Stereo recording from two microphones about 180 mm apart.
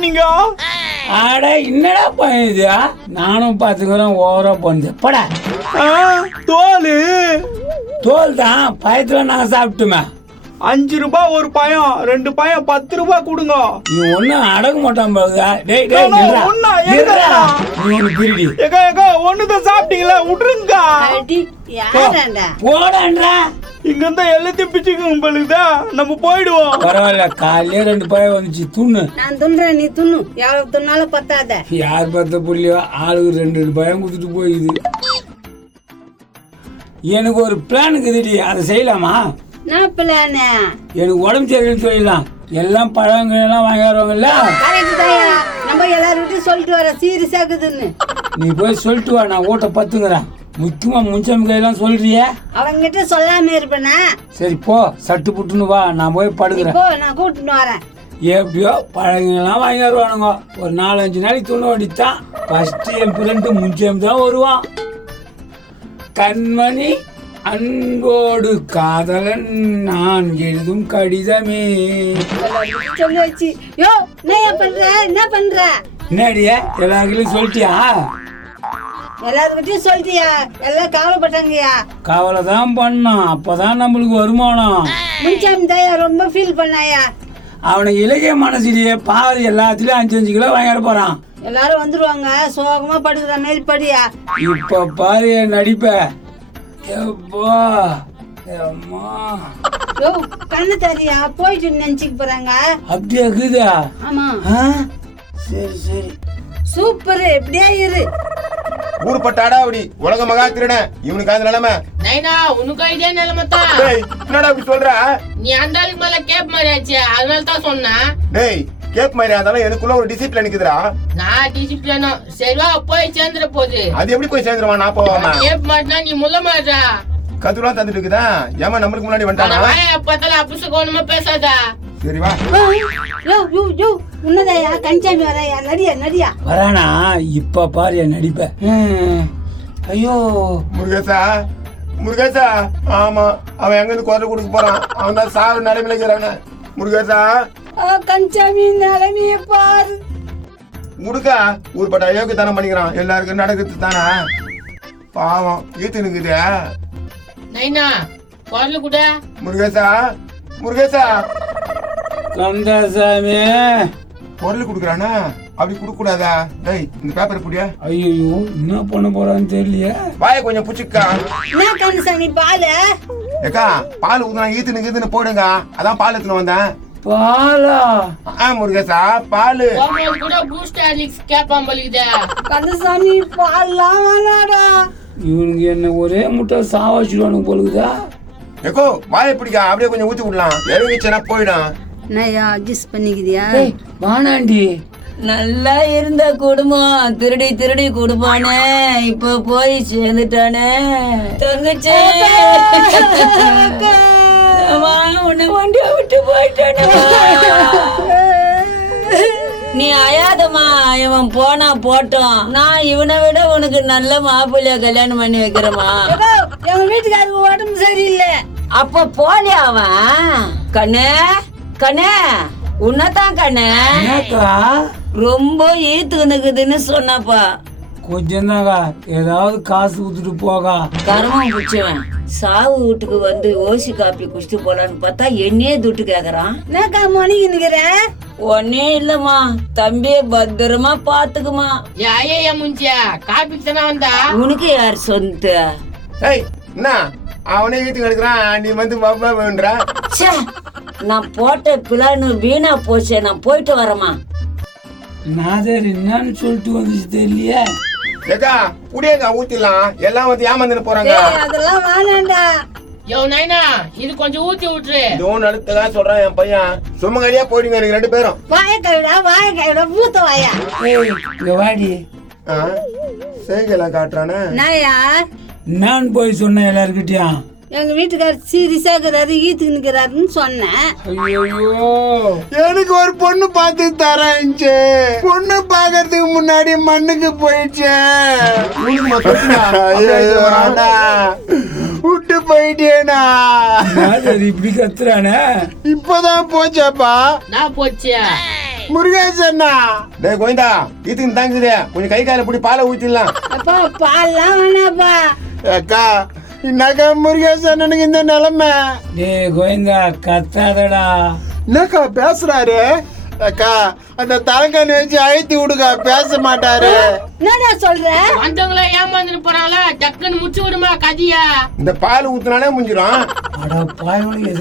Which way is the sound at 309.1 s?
35° right (ahead or behind).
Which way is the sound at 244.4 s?
40° right (ahead or behind).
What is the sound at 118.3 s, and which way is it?
Speech, 5° right (ahead or behind).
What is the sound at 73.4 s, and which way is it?
Speech, 45° right (ahead or behind).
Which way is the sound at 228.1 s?
25° right (ahead or behind).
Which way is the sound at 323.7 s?
35° right (ahead or behind).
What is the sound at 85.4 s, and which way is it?
Speech, 45° right (ahead or behind).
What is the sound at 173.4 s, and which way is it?
Speech, 15° right (ahead or behind).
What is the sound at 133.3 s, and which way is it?
A child's voice, 30° right (ahead or behind).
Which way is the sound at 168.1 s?
Centre (ahead or behind).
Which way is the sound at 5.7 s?
Centre (ahead or behind).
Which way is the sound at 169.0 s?
35° right (ahead or behind).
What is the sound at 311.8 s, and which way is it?
A woman's voice, 15° right (ahead or behind).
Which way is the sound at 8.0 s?
25° right (ahead or behind).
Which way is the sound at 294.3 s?
45° right (ahead or behind).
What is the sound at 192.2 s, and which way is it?
Speech, 70° right (ahead or behind).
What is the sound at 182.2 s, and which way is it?
Speech, centre (ahead or behind).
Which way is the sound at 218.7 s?
20° right (ahead or behind).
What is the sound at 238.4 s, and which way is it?
Speech, 30° right (ahead or behind).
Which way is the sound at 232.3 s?
40° right (ahead or behind).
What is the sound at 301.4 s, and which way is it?
A woman's voice, 15° right (ahead or behind).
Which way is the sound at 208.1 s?
45° right (ahead or behind).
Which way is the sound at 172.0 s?
40° right (ahead or behind).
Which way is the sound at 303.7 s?
40° right (ahead or behind).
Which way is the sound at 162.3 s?
25° right (ahead or behind).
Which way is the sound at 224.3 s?
30° right (ahead or behind).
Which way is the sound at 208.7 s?
40° right (ahead or behind).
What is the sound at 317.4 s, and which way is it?
Speech, 40° right (ahead or behind).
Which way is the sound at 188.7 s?
10° right (ahead or behind).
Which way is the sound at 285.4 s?
20° right (ahead or behind).